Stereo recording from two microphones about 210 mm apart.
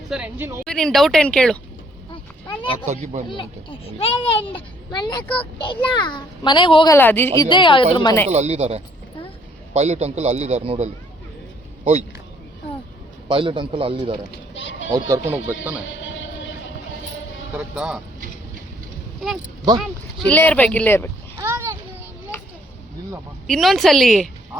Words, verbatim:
Sir engine ನಿನ್ doubt ಏನು ಕೇಳು. ಮನೆಗೆ ಹೋಗಲ್ಲ, ಅದು ಇದೇ ಯಾವ್ದ್ರ ಮನೆ. ಅಲ್ಲಿದ್ದಾರೆ ಪೈಲಟ್ ಅಂಕಲ್, ಅಲ್ಲಿದ್ದಾರೆ ನೋಡಲ್ಲಿ. ಓಯ್ ಪೈಲಟ್ ಅಂಕಲ್ ಅಲ್ಲಿದ್ದಾರೆ, ಅವ್ರು ಕರ್ಕೊಂಡು ಹೋಗ್ಬೇಕು ತಾನೆ, ಕರೆಕ್ಟಾ? ಇಲ್ಲೇ ಇರ್ಬೇಕು, ಇಲ್ಲೇ ಇರ್ಬೇಕು. ಇನ್ನೊಂದ್ಸಲಿ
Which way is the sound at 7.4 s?
20° left (ahead or behind).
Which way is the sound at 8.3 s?
30° right (ahead or behind).